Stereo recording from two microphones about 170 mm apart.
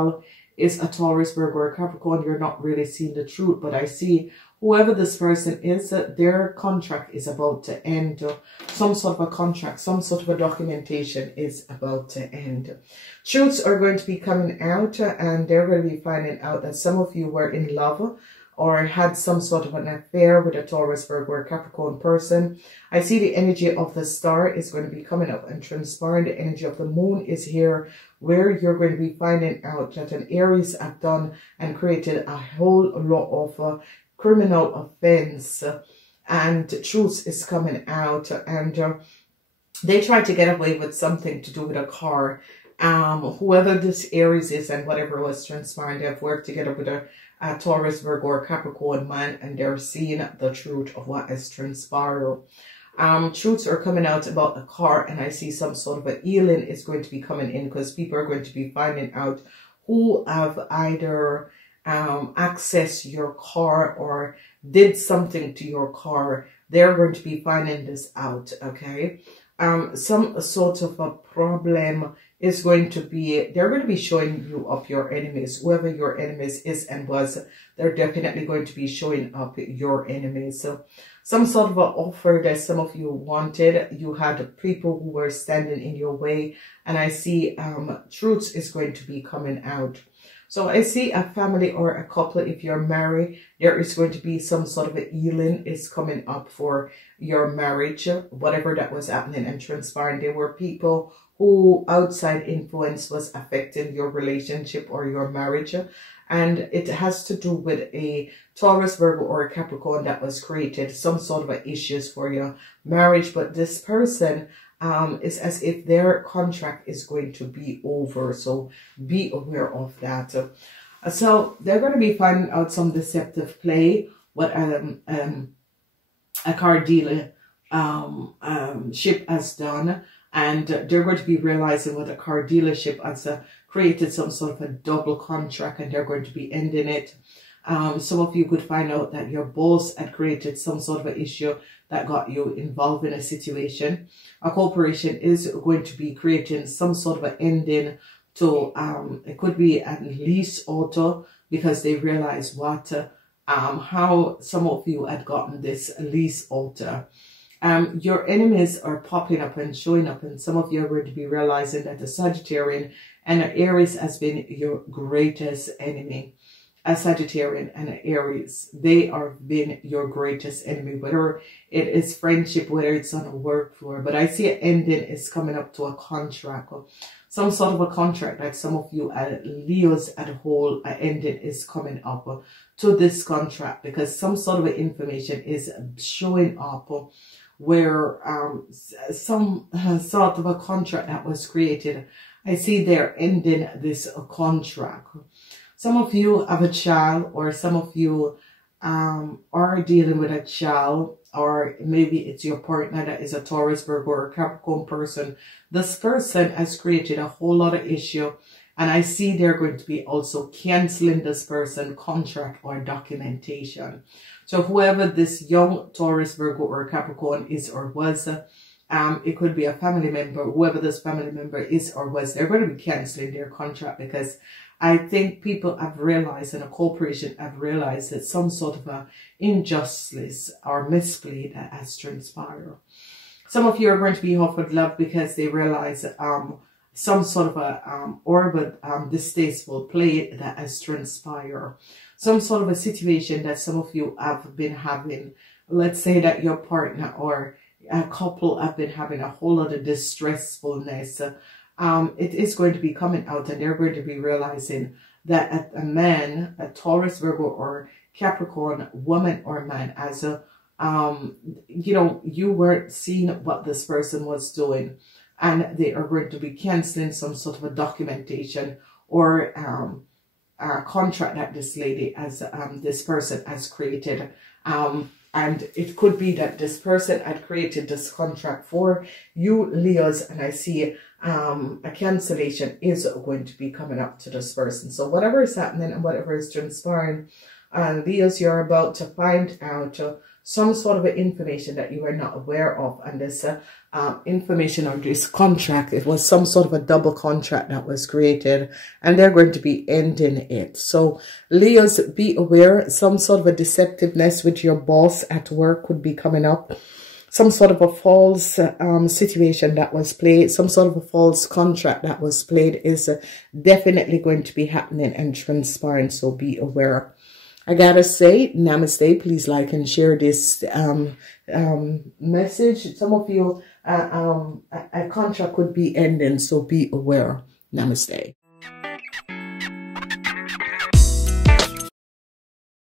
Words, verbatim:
is a Taurus, Virgo, or Capricorn, you're not really seeing the truth. But I see whoever this person is, that their contract is about to end. Some sort of a contract, some sort of a documentation is about to end. Truths are going to be coming out, and they're going to be finding out that some of you were in love or had some sort of an affair with a Taurus, Virgo, or Capricorn person. I see the energy of the star is going to be coming up and transpiring. The energy of the moon is here, where you're going to be finding out that an Aries have done and created a whole lot of uh, criminal offense, uh, and truth is coming out, and uh, they tried to get away with something to do with a car. Um, whoever this Aries is and whatever was transpiring, they've worked together with a, a Taurus, Virgo, or Capricorn man, and they're seeing the truth of what has transpired. Um, truths are coming out about the car, and I see some sort of a healing is going to be coming in, because people are going to be finding out who have either um, accessed your car or did something to your car. They're going to be finding this out, okay? Um, some sort of a problem is going to be, they're going to be showing you up your enemies. Whoever your enemies is and was, they're definitely going to be showing up your enemies. So some sort of an offer that some of you wanted, you had people who were standing in your way, and I see um, truth is going to be coming out. So I see a family or a couple. If you're married, there is going to be some sort of a healing is coming up for your marriage, whatever that was happening and transpiring. There were people who outside influence was affecting your relationship or your marriage. And it has to do with a Taurus, Virgo, or a Capricorn that was created, some sort of a issues for your marriage. But this person, um, is as if their contract is going to be over. So be aware of that. Uh, so they're going to be finding out some deceptive play. What um, um, a car dealer um, um, ship has done. And they're going to be realizing what a car dealership has uh, created some sort of a double contract, and they're going to be ending it. Um, some of you could find out that your boss had created some sort of an issue that got you involved in a situation. A corporation is going to be creating some sort of an ending to, um, it could be at least auto, because they realize what, uh, um, how some of you had gotten this lease auto. Um, your enemies are popping up and showing up, and some of you are going to be realizing that the Sagittarian and an Aries has been your greatest enemy. A Sagittarian and an Aries, they are been your greatest enemy, whether it is friendship, whether it's on a work floor. But I see an ending is coming up to a contract. some sort of a contract, like some of you uh, Leos at a whole, an ending is coming up uh, to this contract, because some sort of information is showing up uh, where um, some uh, sort of a contract that was created, I see they're ending this uh, contract. Some of you have a child, or some of you um, are dealing with a child, or maybe it's your partner that is a Taurus, Virgo, or a Capricorn person. This person has created a whole lot of issue, and I see they're going to be also canceling this person contract or documentation. So whoever this young Taurus, Virgo, or Capricorn is or was, um, it could be a family member, whoever this family member is or was, they're going to be canceling their contract, because I think people have realized, and a corporation have realized, that some sort of a injustice or misplay that has transpired. Some of you are going to be offered love because they realize um, some sort of a um, orbit um, distasteful play that has transpired. Some sort of a situation that some of you have been having. Let's say that your partner or a couple have been having a whole lot of distressfulness. Um, it is going to be coming out, and they're going to be realizing that a, a man, a Taurus, Virgo, or Capricorn woman or man, as a, um, you know, you weren't seeing what this person was doing, and they are going to be canceling some sort of a documentation or um, a contract that this lady, as um, this person has created. Um, And it could be that this person had created this contract for you, Leos, and I see um, a cancellation is going to be coming up to this person. So whatever is happening and whatever is transpiring, uh, Leos, you're about to find out uh, some sort of information that you are not aware of. And this uh, uh, information or this contract, it was some sort of a double contract that was created, and they're going to be ending it. So Leos, be aware, some sort of a deceptiveness with your boss at work could be coming up. Some sort of a false um, situation that was played, some sort of a false contract that was played is uh, definitely going to be happening and transpiring. So be aware. I gotta say, namaste. Please like and share this um, um, message. Some of you, uh, um, a, a contract could be ending, so be aware. Namaste.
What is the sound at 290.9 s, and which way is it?
Speech, 55° left (ahead or behind).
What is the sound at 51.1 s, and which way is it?
Speech, 40° left (ahead or behind).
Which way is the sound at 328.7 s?
Centre (ahead or behind).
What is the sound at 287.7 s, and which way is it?
Speech, 55° left (ahead or behind).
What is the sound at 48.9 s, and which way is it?
Speech, 45° left (ahead or behind).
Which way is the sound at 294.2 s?
45° left (ahead or behind).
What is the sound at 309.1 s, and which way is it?
Speech, 45° left (ahead or behind).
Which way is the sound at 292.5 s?
50° left (ahead or behind).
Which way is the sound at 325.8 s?
65° left (ahead or behind).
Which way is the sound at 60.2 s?
45° left (ahead or behind).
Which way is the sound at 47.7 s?
45° left (ahead or behind).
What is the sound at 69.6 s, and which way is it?
Speech, 45° left (ahead or behind).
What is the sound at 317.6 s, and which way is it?
Speech, 30° left (ahead or behind).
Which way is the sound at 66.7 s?
45° left (ahead or behind).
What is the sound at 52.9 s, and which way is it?
Speech, 45° left (ahead or behind).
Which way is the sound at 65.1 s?
40° left (ahead or behind).